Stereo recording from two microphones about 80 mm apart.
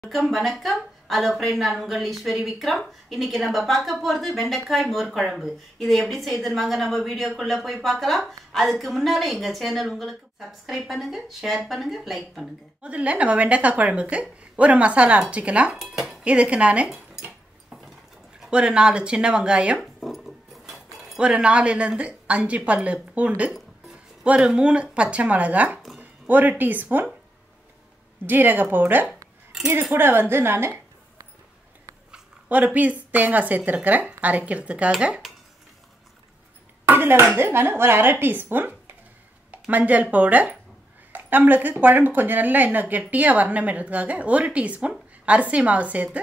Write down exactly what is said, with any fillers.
வணக்கம் hello friend, நான் உங்கள் ஈஸ்வரி விக்ரம். இன்னைக்கு நம்ம பார்க்க போறது வெண்டைக்காய் மோர் குழம்பு. இதை எப்படி செய்துன்னு நம்ம வீடியோக்குள்ள போய் பார்க்கலாம். அதுக்கு முன்னால எங்க சேனல் உங்களுக்கு சப்ஸ்கிரைப் பண்ணுங்க, ஷேர் பண்ணுங்க, லைக் பண்ணுங்க. முதல்ல நம்ம வெண்டைக்காய் குழம்புக்கு ஒரு மசாலா அரைச்சிக்கலாம். இதுக்கு நான் ஒரு நாலு சின்ன வெங்காயம், ஒரு நாலுலேருந்து அஞ்சு பல்லு பூண்டு, ஒரு மூணு பச்சை மிளகாய், ஒரு டீஸ்பூன் ஜீரக பவுடர், இது கூட வந்து நான் ஒரு பீஸ் தேங்காய் சேர்த்துருக்கிறேன் அரைக்கிறதுக்காக. இதில் வந்து நான் ஒரு அரை டீஸ்பூன் மஞ்சள் பவுடர், நம்மளுக்கு குழம்பு கொஞ்சம் நல்லா இன்னும் கெட்டியாக வரணுன்றதுக்காக ஒரு டீஸ்பூன் அரிசி மாவு சேர்த்து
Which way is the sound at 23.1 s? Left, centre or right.
Centre.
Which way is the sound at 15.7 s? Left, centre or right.
Centre.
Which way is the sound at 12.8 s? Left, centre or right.
Centre.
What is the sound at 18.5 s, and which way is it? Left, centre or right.
A woman's voice, centre.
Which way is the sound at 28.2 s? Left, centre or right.
Right.